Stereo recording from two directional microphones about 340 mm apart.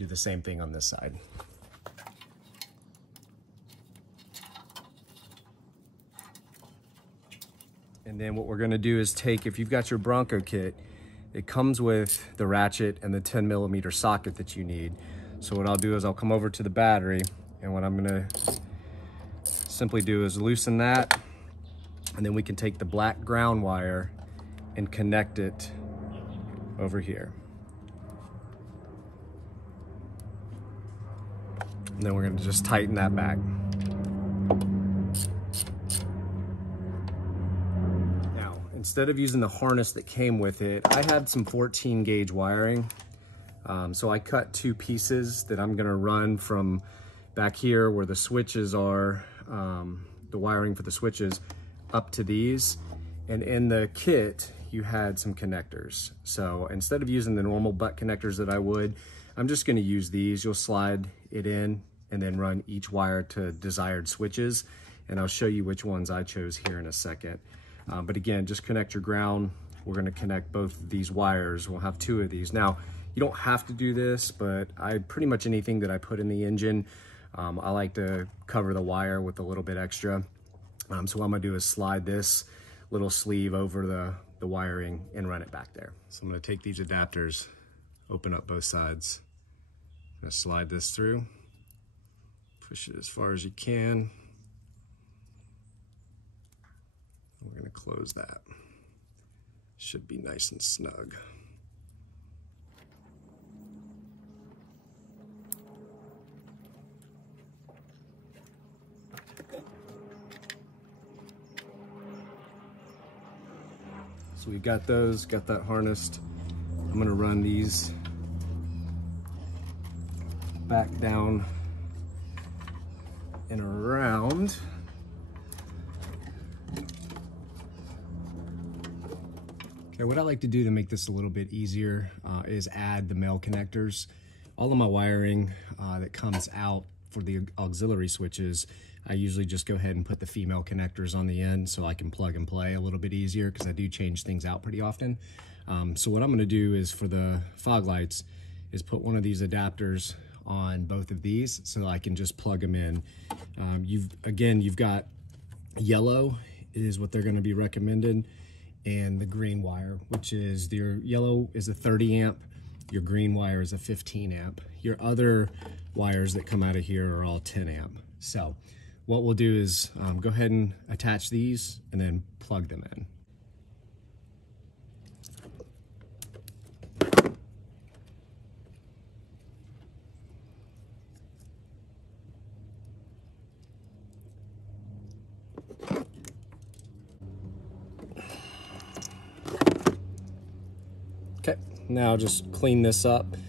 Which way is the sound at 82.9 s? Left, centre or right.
Centre.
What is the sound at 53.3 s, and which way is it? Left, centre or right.
Speech, centre.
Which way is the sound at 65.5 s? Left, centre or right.
Centre.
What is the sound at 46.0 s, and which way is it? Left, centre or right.
Speech, left.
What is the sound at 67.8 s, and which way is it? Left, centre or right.
Speech, left.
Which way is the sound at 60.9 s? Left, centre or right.
Centre.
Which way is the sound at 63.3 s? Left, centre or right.
Centre.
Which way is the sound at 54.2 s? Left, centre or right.
Left.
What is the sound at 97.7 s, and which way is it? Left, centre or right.
Speech, left.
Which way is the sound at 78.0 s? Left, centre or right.
Centre.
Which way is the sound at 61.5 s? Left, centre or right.
Left.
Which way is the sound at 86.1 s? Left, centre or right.
Left.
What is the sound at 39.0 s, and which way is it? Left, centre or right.
Speech, left.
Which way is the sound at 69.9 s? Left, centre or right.
Centre.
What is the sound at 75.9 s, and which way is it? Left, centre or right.
Speech, centre.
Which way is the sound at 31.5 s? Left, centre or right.
Centre.